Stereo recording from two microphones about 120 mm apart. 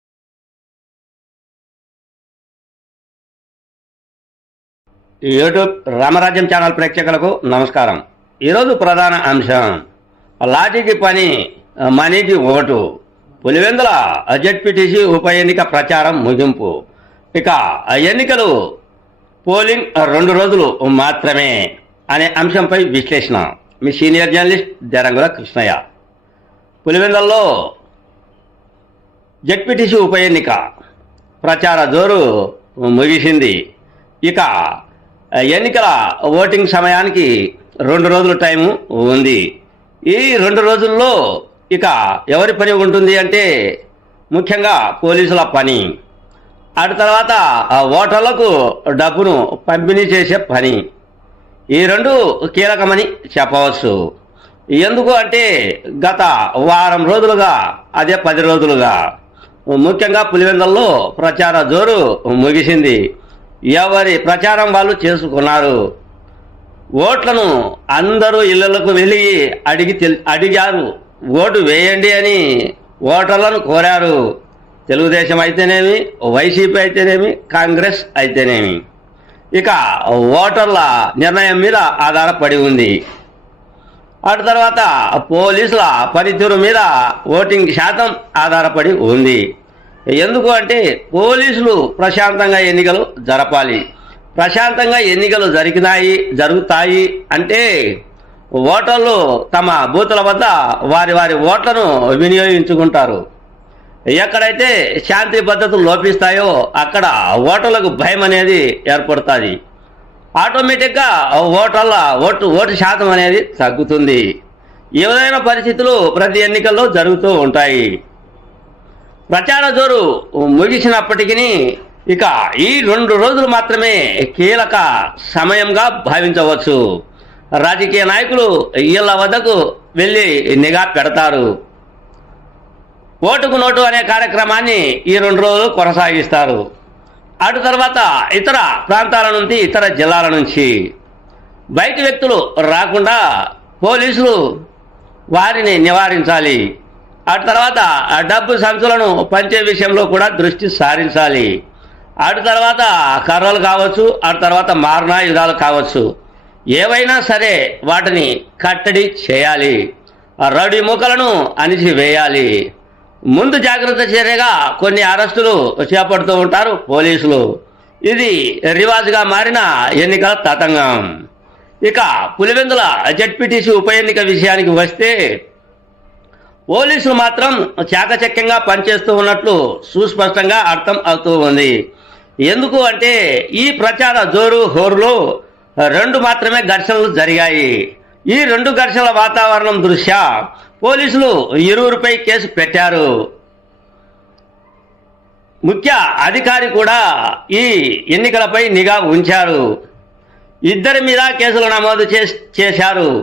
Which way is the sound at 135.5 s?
10° right (ahead or behind).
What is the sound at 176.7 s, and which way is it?
A man's voice, 5° right (ahead or behind).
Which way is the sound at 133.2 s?
10° right (ahead or behind).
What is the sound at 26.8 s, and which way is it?
A man's voice, 15° right (ahead or behind).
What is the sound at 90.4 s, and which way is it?
A man's voice, 15° right (ahead or behind).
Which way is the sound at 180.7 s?
5° right (ahead or behind).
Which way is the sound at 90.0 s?
10° right (ahead or behind).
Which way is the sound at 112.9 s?
5° right (ahead or behind).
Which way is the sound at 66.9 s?
10° right (ahead or behind).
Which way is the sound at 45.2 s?
10° right (ahead or behind).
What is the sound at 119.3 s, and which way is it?
A man's voice, 10° right (ahead or behind).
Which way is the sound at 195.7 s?
5° right (ahead or behind).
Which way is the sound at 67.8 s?
15° right (ahead or behind).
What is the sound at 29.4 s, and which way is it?
A man's voice, 10° right (ahead or behind).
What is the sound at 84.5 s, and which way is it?
A man's voice, 15° right (ahead or behind).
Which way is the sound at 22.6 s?
15° right (ahead or behind).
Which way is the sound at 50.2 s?
5° right (ahead or behind).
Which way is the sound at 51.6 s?
15° right (ahead or behind).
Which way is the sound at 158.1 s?
10° right (ahead or behind).